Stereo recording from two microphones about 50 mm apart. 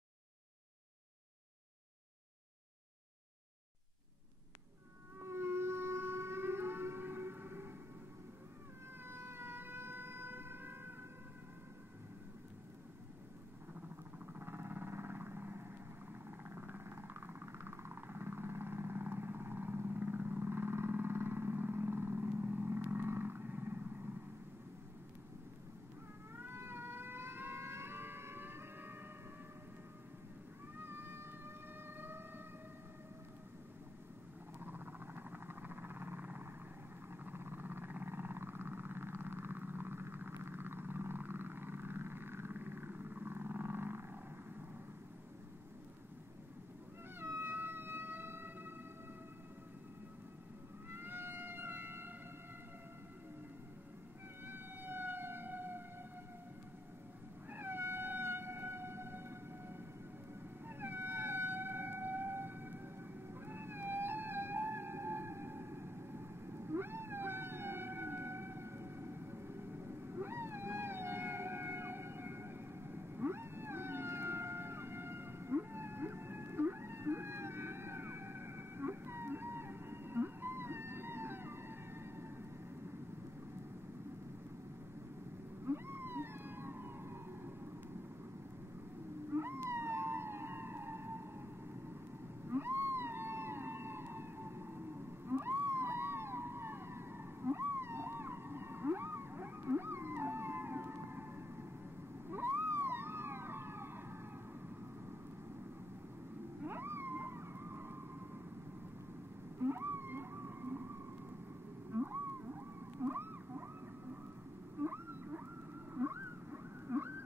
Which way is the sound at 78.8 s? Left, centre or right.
Right.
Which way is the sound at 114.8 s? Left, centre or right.
Right.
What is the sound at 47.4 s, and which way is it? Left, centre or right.
Siren, right.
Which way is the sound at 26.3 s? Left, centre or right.
Right.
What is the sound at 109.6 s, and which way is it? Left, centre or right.
Whale vocalization, right.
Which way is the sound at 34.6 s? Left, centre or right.
Right.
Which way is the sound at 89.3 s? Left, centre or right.
Right.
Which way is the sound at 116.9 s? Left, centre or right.
Right.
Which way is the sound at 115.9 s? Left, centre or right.
Right.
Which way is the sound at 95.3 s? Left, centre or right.
Right.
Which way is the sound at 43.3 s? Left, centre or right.
Right.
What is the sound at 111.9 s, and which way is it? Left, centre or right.
Whale vocalization, right.